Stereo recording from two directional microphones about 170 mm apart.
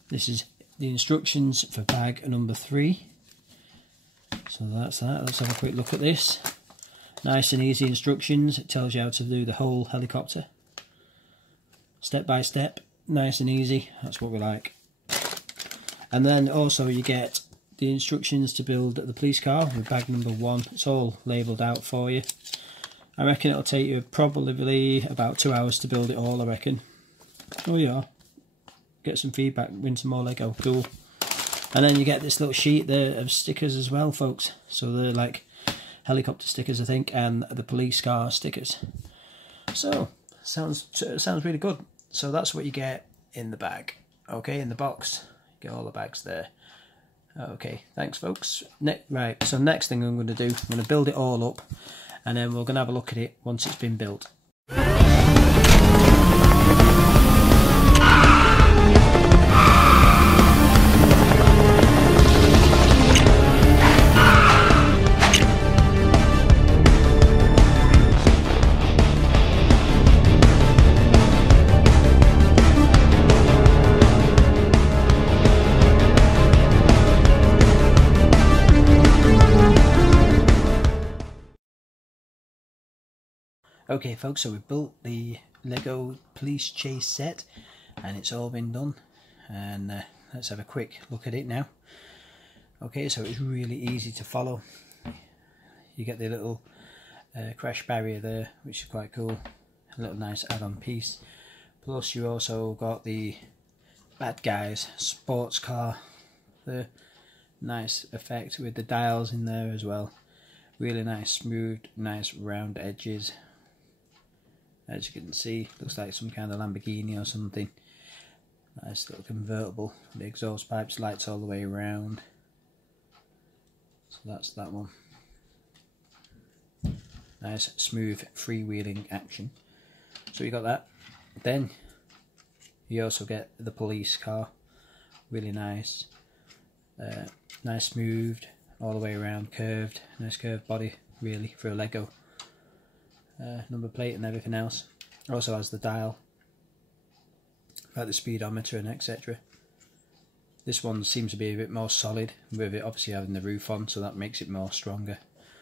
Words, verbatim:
This is the instructions for bag number three. So that's that. Let's have a quick look at this. Nice and easy instructions. It tells you how to do the whole helicopter. Step by step. Nice and easy. That's what we like. And then also you get the instructions to build the police car with bag number one. It's all labelled out for you. I reckon it'll take you probably about two hours to build it all, I reckon. Oh yeah. Get some feedback, win some more Lego. Cool. And then you get this little sheet there of stickers as well, folks. So they're like helicopter stickers, I think, and the police car stickers. So sounds sounds really good. So that's what you get in the bag. Okay, in the box. You get all the bags there. Okay, thanks, folks. Ne right, so next thing I'm going to do, I'm going to build it all up, and then we're going to have a look at it once it's been built. Okay folks, so we built the Lego police chase set and it's all been done, and uh, let's have a quick look at it now. Okay, so it's really easy to follow. You get the little uh, crash barrier there, which is quite cool, a little nice add-on piece. Plus you also got the bad guys sports car, the nice effect with the dials in there as well. Really nice, smooth, nice round edges. As you can see, looks like some kind of Lamborghini or something. Nice little convertible. The exhaust pipes, lights all the way around. So that's that one. Nice, smooth, freewheeling action. So you got that. Then you also get the police car. Really nice. Uh, nice, smoothed, all the way around, curved. Nice curved body, really, for a Lego. Uh, number plate and everything else. Also has the dial, like the speedometer and et cetera. This one seems to be a bit more solid, with it obviously having the roof on, so that makes it more stronger.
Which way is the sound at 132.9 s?
10° right (ahead or behind).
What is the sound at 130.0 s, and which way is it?
Computer keyboard, 15° right (ahead or behind).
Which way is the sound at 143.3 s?
10° right (ahead or behind).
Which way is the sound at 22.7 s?
45° right (ahead or behind).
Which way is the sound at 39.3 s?
35° right (ahead or behind).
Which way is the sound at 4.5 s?
45° right (ahead or behind).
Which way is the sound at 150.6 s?
10° right (ahead or behind).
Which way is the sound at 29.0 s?
45° right (ahead or behind).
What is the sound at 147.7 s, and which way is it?
Speech, 10° right (ahead or behind).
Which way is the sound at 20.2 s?
55° right (ahead or behind).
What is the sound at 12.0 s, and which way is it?
Speech, 45° right (ahead or behind).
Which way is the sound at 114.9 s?
10° right (ahead or behind).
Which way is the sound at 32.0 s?
40° right (ahead or behind).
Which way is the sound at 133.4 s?
10° right (ahead or behind).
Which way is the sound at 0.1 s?
45° right (ahead or behind).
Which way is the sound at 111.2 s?
10° right (ahead or behind).